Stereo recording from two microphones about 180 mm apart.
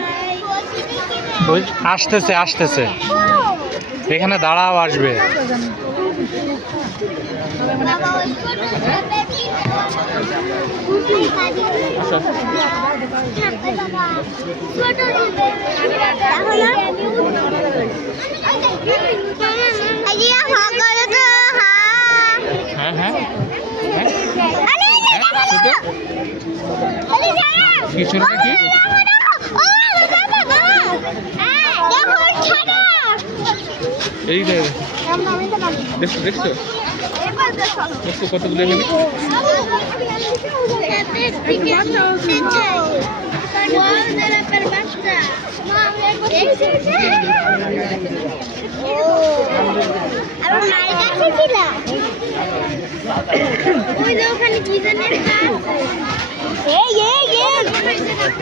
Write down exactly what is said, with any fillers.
আসতেছে আসতেছে এখানে দাঁড়াও, আসবে। হ্যাঁ হ্যাঁ কিছু কি এই দেখছো দেখছো দেখছো কতগুলো এখানে ওখানে কি জানে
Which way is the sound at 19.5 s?
35° left (ahead or behind).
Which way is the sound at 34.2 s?
75° left (ahead or behind).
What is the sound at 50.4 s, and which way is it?
Chatter, 15° right (ahead or behind).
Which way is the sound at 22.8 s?
40° left (ahead or behind).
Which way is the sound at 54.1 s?
65° left (ahead or behind).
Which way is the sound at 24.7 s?
20° left (ahead or behind).